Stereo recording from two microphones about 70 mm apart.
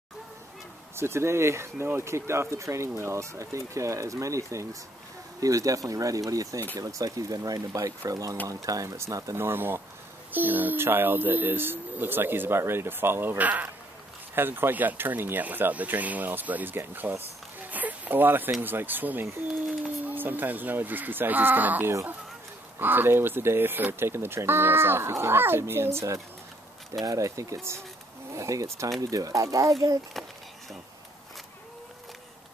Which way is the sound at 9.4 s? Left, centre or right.
Right.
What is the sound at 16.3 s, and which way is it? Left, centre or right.
Speech, right.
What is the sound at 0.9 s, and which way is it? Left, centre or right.
Speech, right.